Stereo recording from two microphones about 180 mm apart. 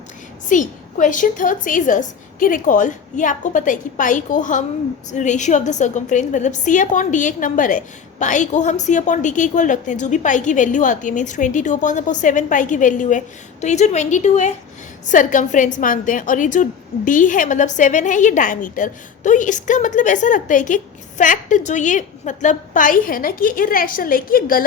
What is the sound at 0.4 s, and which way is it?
A woman's voice, 45° left (ahead or behind).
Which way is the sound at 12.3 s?
45° left (ahead or behind).